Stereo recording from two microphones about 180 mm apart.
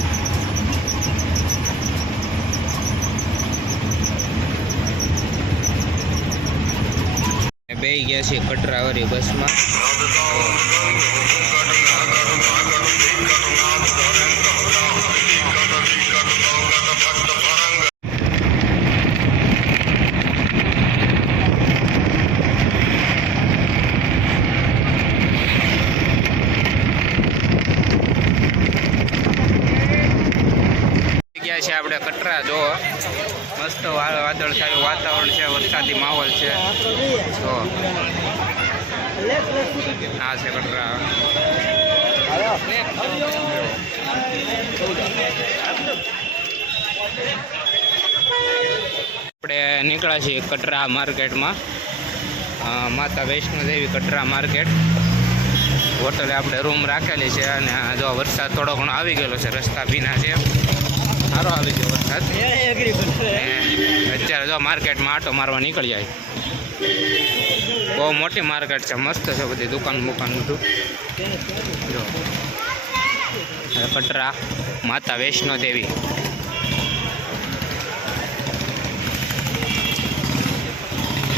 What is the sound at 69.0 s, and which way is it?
Speech, 15° left (ahead or behind).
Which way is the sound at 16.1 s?
50° right (ahead or behind).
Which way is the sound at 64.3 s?
10° left (ahead or behind).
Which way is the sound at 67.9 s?
Centre (ahead or behind).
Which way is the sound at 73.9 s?
25° left (ahead or behind).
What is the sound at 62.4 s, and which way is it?
Speech, 45° left (ahead or behind).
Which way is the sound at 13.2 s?
50° right (ahead or behind).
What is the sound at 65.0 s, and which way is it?
Speech, 20° left (ahead or behind).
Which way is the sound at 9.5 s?
55° right (ahead or behind).